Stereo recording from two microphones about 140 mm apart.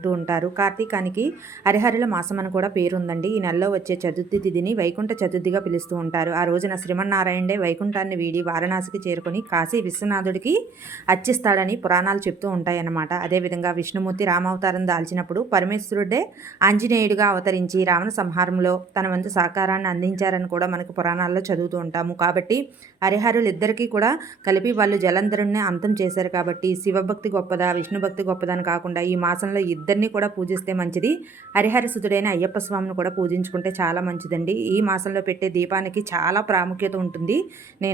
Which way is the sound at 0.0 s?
15° right (ahead or behind).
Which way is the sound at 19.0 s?
20° right (ahead or behind).